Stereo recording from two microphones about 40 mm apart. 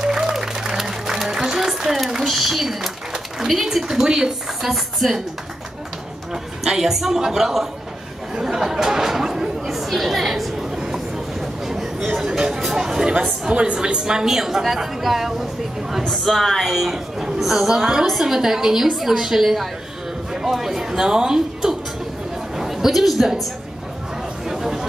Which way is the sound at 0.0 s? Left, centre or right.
Centre.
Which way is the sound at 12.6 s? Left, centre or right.
Centre.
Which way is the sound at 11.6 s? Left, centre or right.
Centre.